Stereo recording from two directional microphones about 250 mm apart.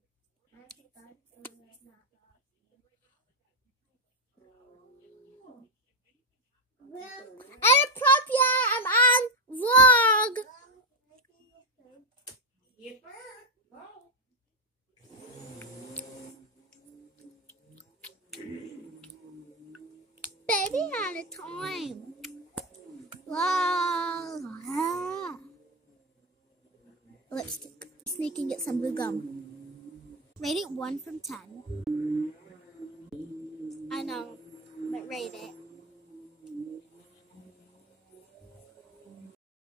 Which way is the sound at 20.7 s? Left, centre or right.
Centre.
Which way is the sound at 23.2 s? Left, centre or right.
Centre.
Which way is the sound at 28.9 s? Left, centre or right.
Centre.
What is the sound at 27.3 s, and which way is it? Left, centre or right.
A woman's voice, centre.